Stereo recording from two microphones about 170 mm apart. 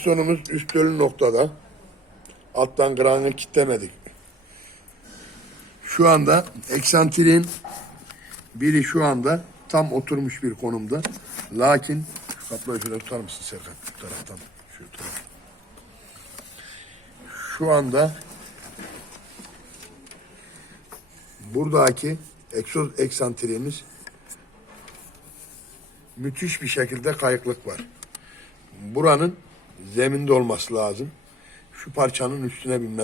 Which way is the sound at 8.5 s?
Centre (ahead or behind).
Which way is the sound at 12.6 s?
20° right (ahead or behind).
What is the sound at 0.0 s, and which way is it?
Speech, 55° right (ahead or behind).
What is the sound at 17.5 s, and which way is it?
Speech, 30° right (ahead or behind).